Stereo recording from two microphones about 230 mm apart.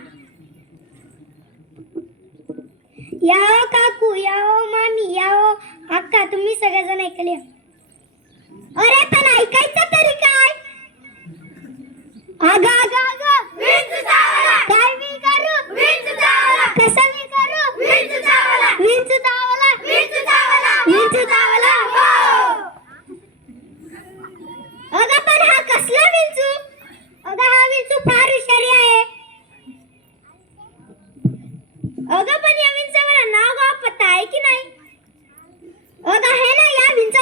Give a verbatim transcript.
या काकू, या मामी, या अक्का, तुम्ही सगळेजण ऐकले. अरे पण ऐकायचं तरी काय? आगा आगा आगा विंच चावला. काय मी करू? विंच चावला. कसं मी करू? विंच चावला. विंच चावला. विंच चावला. विंच चावला. हो. अगं पण हा कसला विंचू? अगं हा विंचू फार हुशारी आहे. अगं पण या विंचावर नाव गाव पत्ता आहे की नाही? अगं हे ना या विंचा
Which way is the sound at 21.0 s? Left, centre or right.
Right.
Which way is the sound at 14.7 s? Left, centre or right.
Right.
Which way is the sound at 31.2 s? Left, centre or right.
Right.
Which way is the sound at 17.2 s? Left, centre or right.
Centre.